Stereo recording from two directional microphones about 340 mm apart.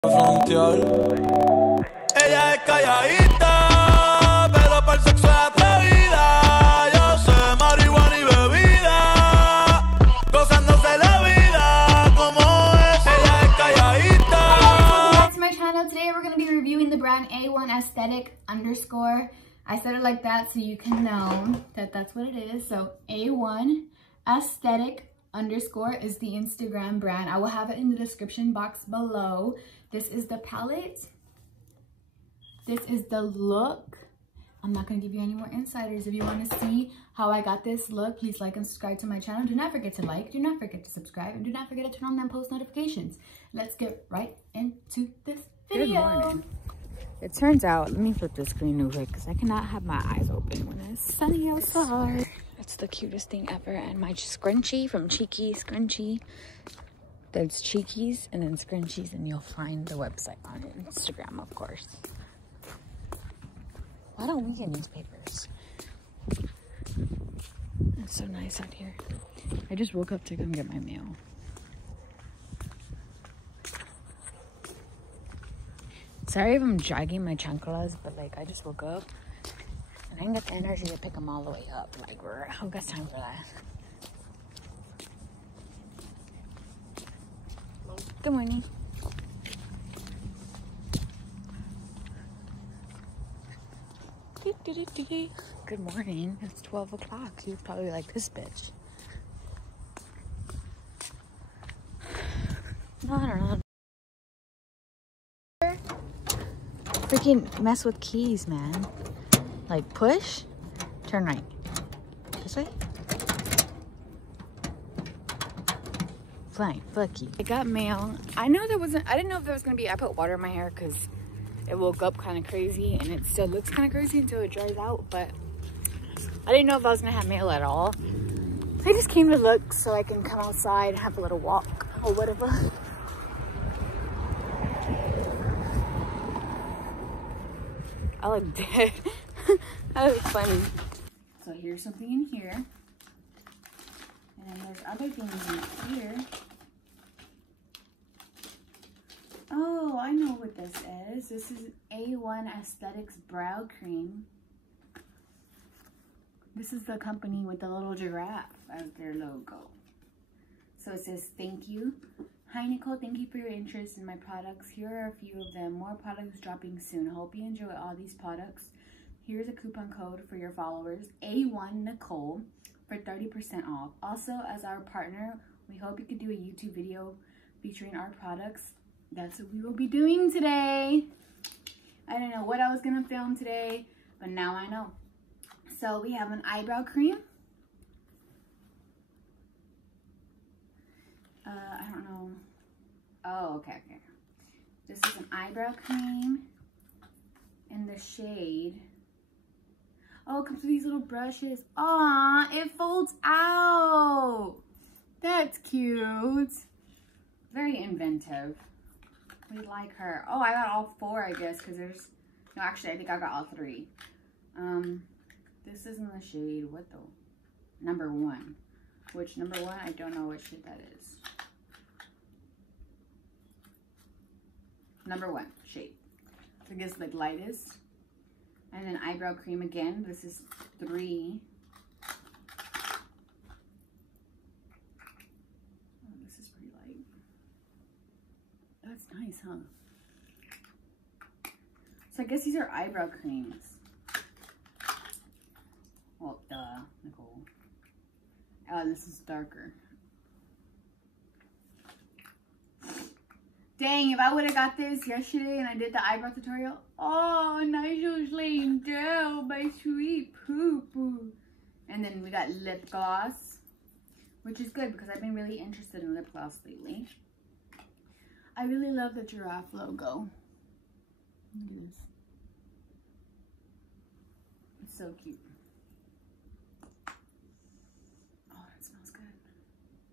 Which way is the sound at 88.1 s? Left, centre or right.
Centre.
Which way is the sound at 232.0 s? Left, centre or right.
Centre.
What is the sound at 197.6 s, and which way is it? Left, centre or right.
Speech, centre.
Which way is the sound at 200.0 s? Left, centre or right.
Centre.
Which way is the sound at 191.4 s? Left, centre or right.
Centre.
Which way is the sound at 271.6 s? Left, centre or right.
Centre.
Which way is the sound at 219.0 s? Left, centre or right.
Centre.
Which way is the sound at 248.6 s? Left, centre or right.
Centre.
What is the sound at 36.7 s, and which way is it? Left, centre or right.
Speech, centre.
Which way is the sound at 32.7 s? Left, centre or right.
Centre.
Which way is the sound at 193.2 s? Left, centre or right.
Centre.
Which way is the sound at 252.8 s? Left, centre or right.
Centre.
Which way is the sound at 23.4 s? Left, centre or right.
Centre.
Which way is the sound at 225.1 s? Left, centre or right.
Centre.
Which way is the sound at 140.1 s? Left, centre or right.
Centre.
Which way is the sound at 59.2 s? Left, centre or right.
Centre.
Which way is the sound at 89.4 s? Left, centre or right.
Centre.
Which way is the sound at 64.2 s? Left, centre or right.
Centre.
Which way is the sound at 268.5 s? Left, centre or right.
Centre.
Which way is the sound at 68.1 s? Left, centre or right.
Centre.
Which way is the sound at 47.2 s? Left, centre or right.
Centre.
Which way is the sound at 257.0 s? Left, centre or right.
Centre.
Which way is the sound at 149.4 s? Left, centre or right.
Centre.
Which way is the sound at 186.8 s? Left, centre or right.
Centre.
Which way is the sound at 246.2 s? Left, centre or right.
Centre.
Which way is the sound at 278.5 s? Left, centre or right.
Centre.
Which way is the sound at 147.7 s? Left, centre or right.
Centre.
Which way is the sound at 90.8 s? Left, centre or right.
Centre.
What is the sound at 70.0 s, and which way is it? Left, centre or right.
Speech, centre.